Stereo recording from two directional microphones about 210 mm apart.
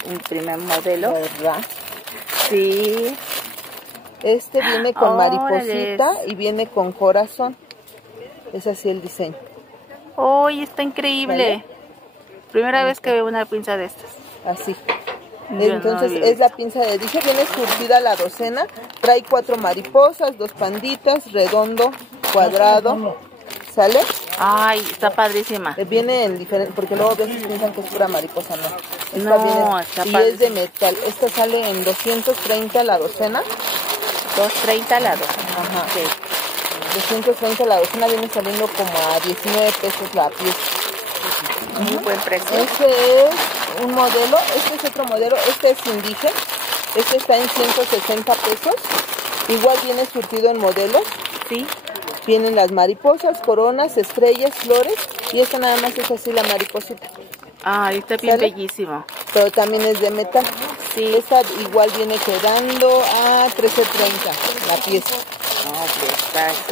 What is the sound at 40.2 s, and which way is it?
Speech, 15° left (ahead or behind).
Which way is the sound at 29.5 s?
5° right (ahead or behind).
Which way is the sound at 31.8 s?
10° left (ahead or behind).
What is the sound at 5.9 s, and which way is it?
Speech, 25° left (ahead or behind).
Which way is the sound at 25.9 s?
20° left (ahead or behind).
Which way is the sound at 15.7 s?
Centre (ahead or behind).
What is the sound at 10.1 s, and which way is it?
Speech, centre (ahead or behind).